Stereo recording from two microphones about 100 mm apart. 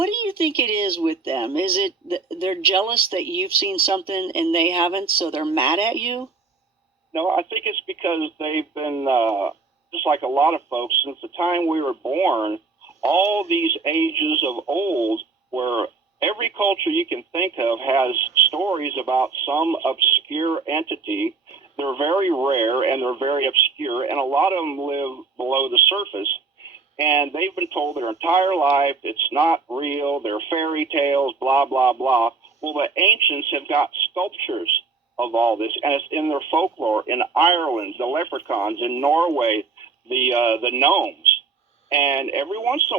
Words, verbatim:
What do you think it is with them? Is it th- they're jealous that you've seen something and they haven't, so they're mad at you? No, I think it's because they've been, uh, just like a lot of folks, since the time we were born, all these ages of old, where every culture you can think of has stories about some obscure entity. They're very rare and they're very obscure, and a lot of them live below the surface. And they've been told their entire life it's not real, they're fairy tales, blah, blah, blah. Well, the ancients have got sculptures of all this, and it's in their folklore. In Ireland, the leprechauns. In Norway, the uh, the gnomes. And every once in a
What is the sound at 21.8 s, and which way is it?
Speech, 25° right (ahead or behind).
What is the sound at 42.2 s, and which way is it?
Speech, 35° right (ahead or behind).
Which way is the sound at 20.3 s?
25° right (ahead or behind).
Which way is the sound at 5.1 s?
65° right (ahead or behind).